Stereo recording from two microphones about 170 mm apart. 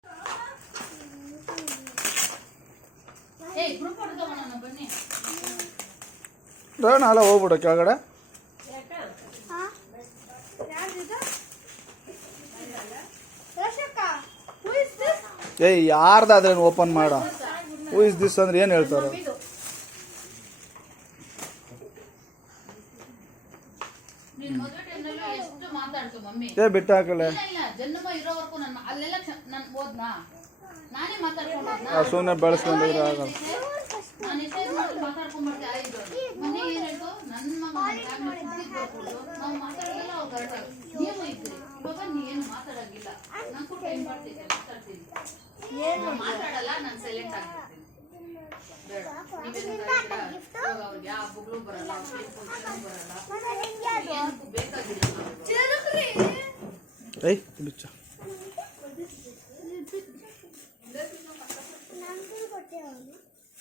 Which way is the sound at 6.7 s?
15° left (ahead or behind).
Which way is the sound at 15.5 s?
15° left (ahead or behind).